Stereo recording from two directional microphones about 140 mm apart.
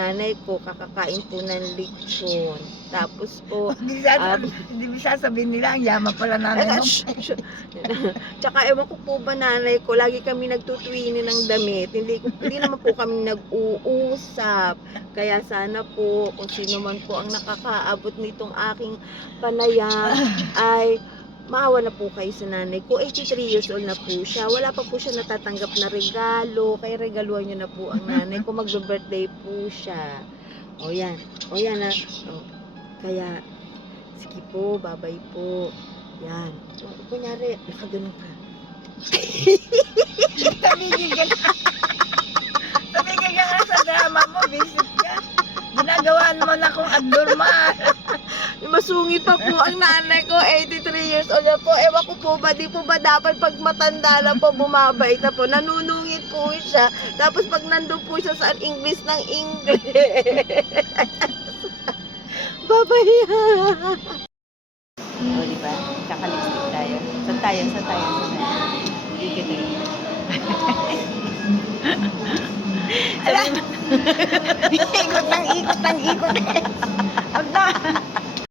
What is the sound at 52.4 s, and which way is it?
Music, 15° right (ahead or behind).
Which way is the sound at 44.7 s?
20° right (ahead or behind).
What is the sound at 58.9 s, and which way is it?
Speech, 5° right (ahead or behind).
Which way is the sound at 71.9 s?
Centre (ahead or behind).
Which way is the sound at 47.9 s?
20° right (ahead or behind).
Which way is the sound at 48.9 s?
30° left (ahead or behind).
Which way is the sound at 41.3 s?
20° right (ahead or behind).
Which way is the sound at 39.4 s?
10° right (ahead or behind).